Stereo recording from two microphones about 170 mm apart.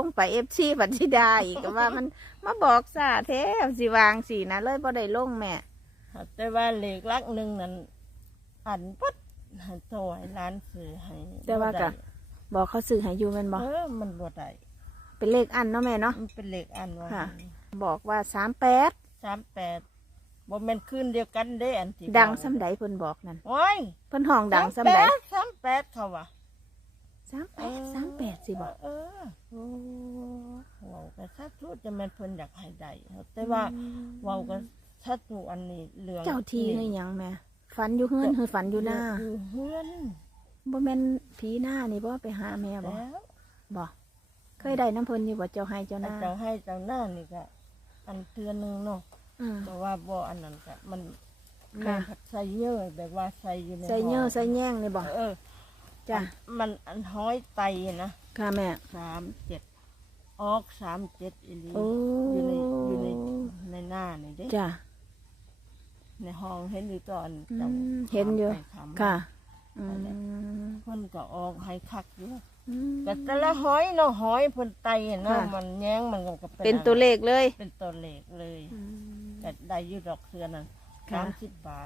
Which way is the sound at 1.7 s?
15° right (ahead or behind).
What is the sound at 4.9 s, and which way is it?
A woman's voice, 25° right (ahead or behind).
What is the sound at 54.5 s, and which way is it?
Speech, 25° right (ahead or behind).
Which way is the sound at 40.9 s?
20° right (ahead or behind).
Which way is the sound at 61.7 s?
10° right (ahead or behind).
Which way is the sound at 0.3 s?
25° right (ahead or behind).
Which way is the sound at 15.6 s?
10° right (ahead or behind).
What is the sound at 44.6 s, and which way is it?
A woman's voice, 20° right (ahead or behind).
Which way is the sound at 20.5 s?
5° right (ahead or behind).